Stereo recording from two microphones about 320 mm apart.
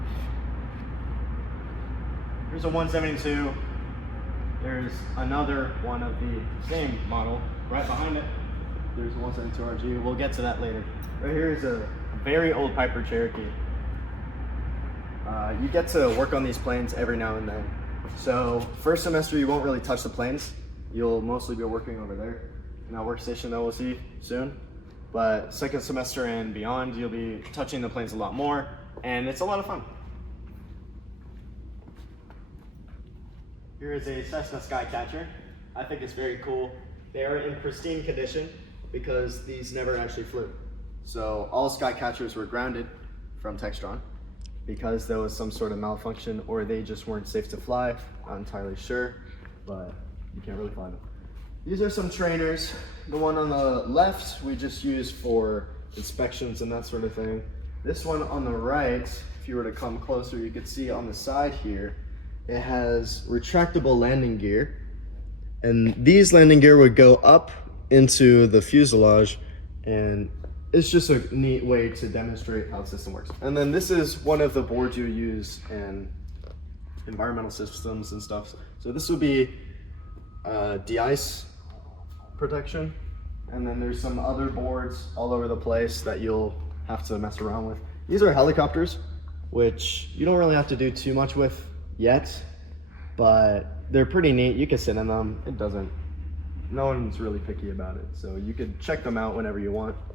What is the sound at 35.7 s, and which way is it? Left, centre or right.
Speech, centre.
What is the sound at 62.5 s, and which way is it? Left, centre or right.
Speech, centre.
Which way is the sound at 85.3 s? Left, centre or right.
Centre.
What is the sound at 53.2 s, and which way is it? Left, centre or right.
A man's voice, centre.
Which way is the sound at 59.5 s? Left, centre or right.
Centre.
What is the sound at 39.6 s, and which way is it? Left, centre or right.
Speech, right.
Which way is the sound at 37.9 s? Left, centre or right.
Right.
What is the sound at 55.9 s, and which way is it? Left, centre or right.
A man's voice, centre.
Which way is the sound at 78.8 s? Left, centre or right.
Centre.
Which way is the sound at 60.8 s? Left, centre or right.
Centre.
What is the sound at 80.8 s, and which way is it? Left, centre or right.
Speech, centre.